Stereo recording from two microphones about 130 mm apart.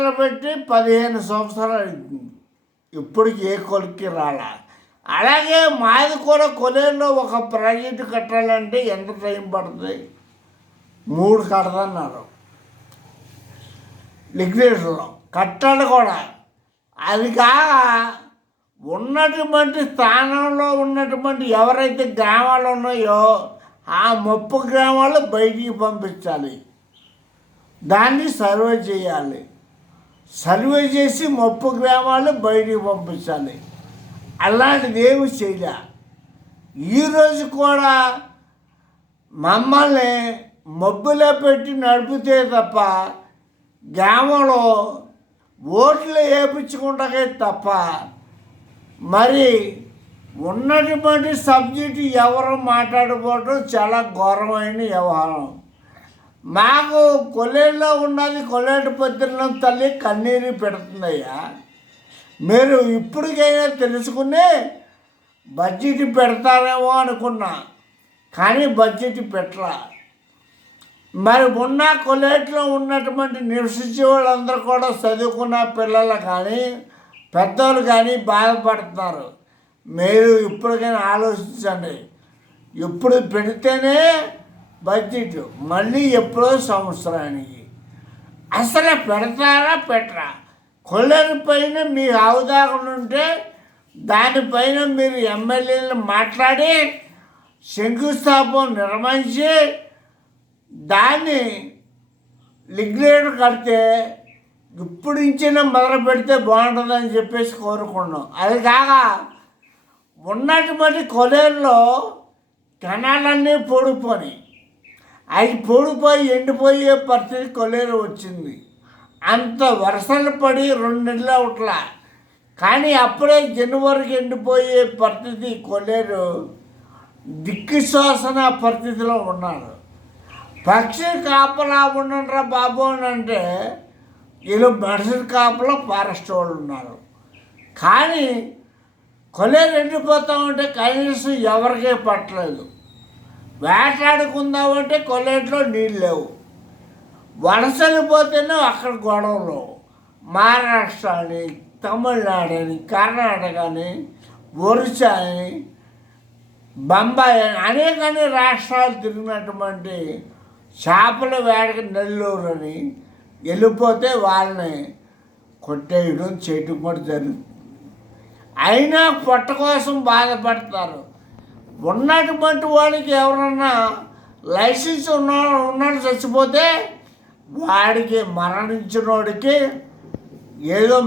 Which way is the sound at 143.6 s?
15° right (ahead or behind).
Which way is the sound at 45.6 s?
20° right (ahead or behind).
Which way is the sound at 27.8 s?
20° right (ahead or behind).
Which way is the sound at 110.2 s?
15° right (ahead or behind).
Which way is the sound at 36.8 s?
25° right (ahead or behind).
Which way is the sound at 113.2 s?
15° right (ahead or behind).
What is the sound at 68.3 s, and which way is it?
A man's voice, 15° right (ahead or behind).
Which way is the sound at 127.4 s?
15° right (ahead or behind).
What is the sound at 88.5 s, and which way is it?
A man's voice, 15° right (ahead or behind).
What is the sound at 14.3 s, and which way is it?
A man's voice, 20° right (ahead or behind).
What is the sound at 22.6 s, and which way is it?
A man's voice, 20° right (ahead or behind).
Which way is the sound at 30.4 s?
20° right (ahead or behind).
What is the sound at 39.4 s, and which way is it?
A man's voice, 20° right (ahead or behind).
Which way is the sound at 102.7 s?
15° right (ahead or behind).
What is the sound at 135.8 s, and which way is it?
Speech, 15° right (ahead or behind).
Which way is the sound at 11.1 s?
20° right (ahead or behind).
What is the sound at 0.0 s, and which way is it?
A man's voice, 15° right (ahead or behind).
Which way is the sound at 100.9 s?
15° right (ahead or behind).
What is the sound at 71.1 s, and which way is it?
A man's voice, 15° right (ahead or behind).